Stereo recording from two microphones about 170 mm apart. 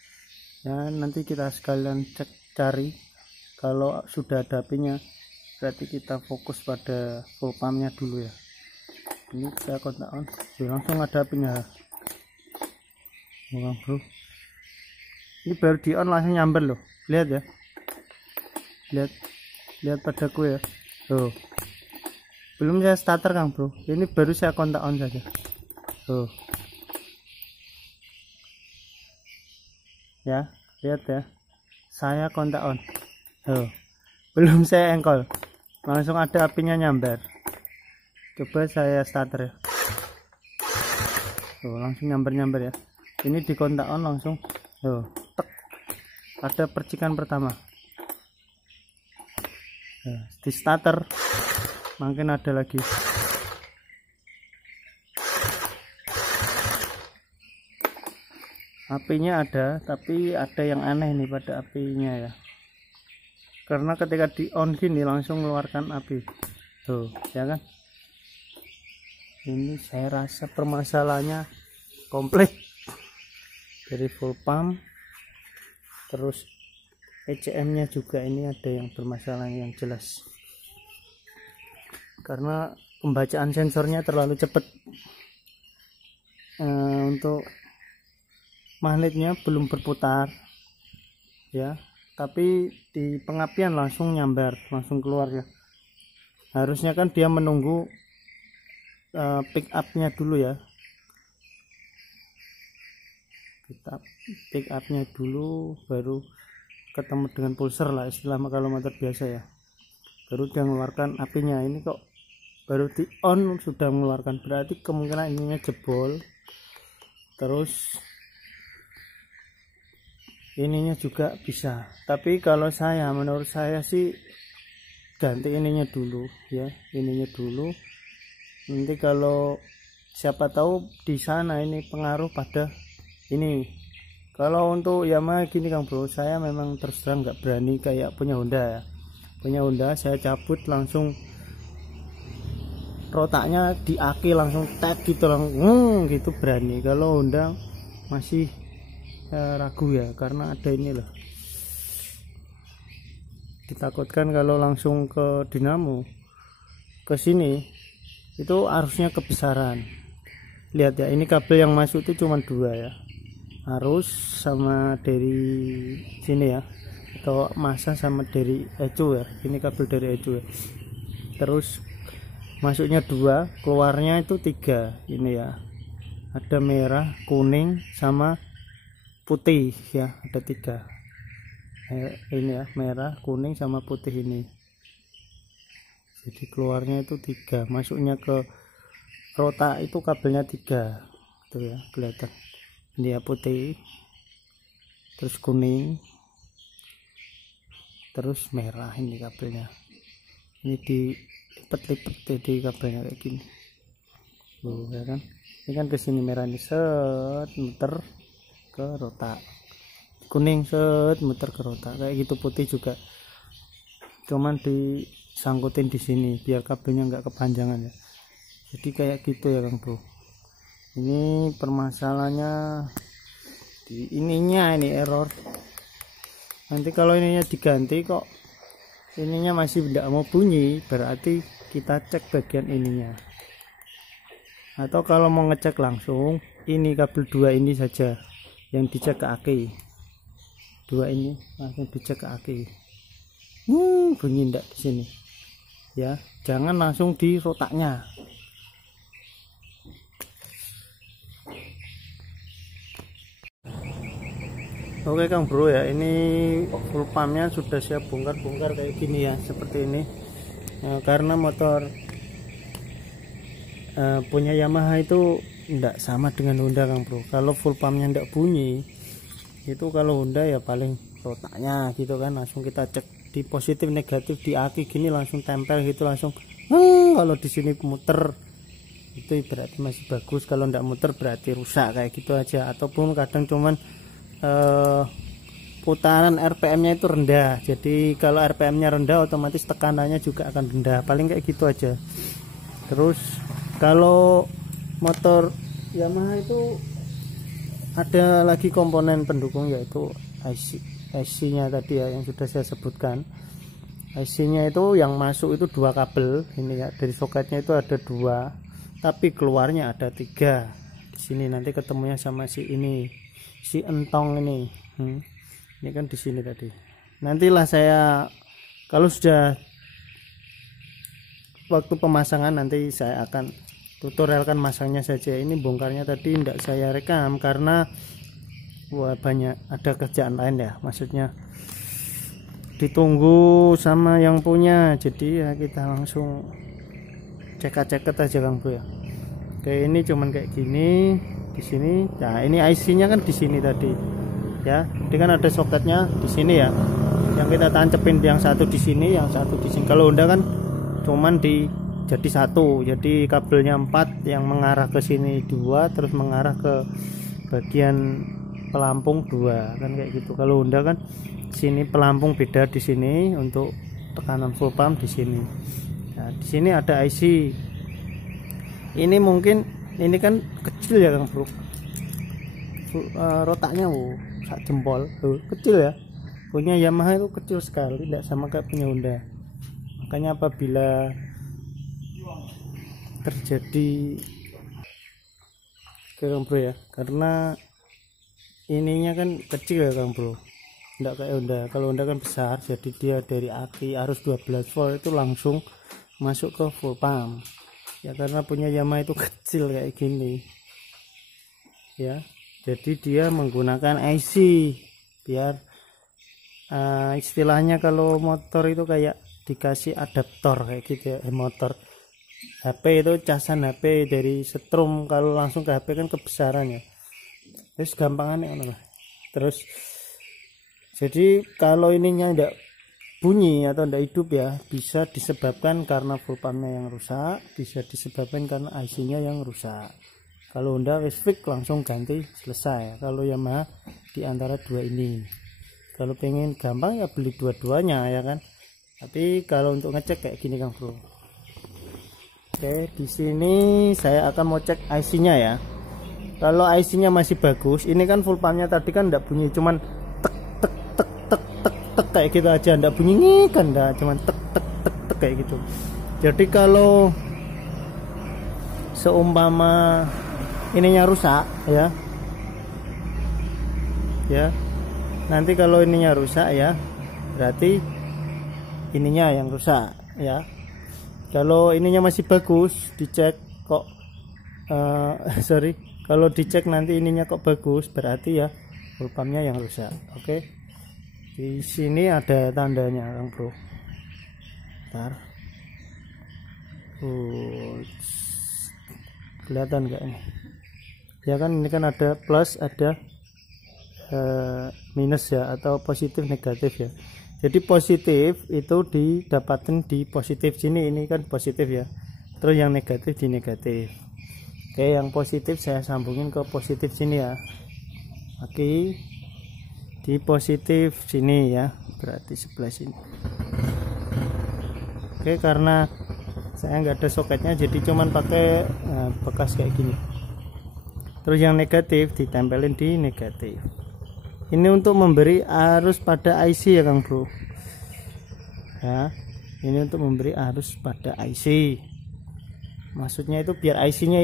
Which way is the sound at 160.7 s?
50° left (ahead or behind).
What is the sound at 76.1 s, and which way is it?
Speech, 30° left (ahead or behind).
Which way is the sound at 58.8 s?
Centre (ahead or behind).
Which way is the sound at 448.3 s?
20° left (ahead or behind).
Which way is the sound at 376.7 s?
50° left (ahead or behind).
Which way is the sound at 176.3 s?
60° left (ahead or behind).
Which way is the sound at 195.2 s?
55° left (ahead or behind).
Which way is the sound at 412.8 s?
45° left (ahead or behind).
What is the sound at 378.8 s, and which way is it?
Speech, 55° left (ahead or behind).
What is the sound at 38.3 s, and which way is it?
Speech, 10° right (ahead or behind).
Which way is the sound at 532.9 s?
40° left (ahead or behind).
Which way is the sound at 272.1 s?
45° left (ahead or behind).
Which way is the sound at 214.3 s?
15° left (ahead or behind).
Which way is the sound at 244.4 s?
45° left (ahead or behind).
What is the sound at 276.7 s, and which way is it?
Speech, 35° left (ahead or behind).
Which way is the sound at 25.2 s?
40° right (ahead or behind).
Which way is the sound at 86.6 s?
30° left (ahead or behind).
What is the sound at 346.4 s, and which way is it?
Speech, 55° left (ahead or behind).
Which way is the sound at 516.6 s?
50° left (ahead or behind).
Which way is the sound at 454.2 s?
60° left (ahead or behind).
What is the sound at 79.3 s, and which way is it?
Speech, centre (ahead or behind).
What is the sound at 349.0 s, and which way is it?
Speech, 35° left (ahead or behind).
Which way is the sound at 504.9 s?
20° left (ahead or behind).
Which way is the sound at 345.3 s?
45° left (ahead or behind).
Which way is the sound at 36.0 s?
5° right (ahead or behind).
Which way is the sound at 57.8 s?
40° right (ahead or behind).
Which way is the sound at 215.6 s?
50° left (ahead or behind).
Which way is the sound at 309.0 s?
55° left (ahead or behind).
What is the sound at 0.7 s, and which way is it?
Speech, 10° right (ahead or behind).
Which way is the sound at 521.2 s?
65° left (ahead or behind).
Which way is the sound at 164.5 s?
55° left (ahead or behind).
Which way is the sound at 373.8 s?
30° left (ahead or behind).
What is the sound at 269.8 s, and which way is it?
Speech, 55° left (ahead or behind).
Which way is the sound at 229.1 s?
20° left (ahead or behind).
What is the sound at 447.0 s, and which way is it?
Speech, 40° left (ahead or behind).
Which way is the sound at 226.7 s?
50° left (ahead or behind).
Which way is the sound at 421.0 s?
45° left (ahead or behind).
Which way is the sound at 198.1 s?
30° left (ahead or behind).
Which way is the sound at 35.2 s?
35° right (ahead or behind).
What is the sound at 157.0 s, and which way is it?
Speech, 35° left (ahead or behind).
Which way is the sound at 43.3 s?
15° left (ahead or behind).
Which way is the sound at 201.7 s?
55° left (ahead or behind).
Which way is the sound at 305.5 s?
55° left (ahead or behind).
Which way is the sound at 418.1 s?
35° left (ahead or behind).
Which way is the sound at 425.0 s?
45° left (ahead or behind).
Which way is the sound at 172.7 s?
35° left (ahead or behind).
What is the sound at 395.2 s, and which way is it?
Speech, 55° left (ahead or behind).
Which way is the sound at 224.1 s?
40° left (ahead or behind).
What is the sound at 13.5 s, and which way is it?
Speech, 15° left (ahead or behind).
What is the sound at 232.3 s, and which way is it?
Speech, 55° left (ahead or behind).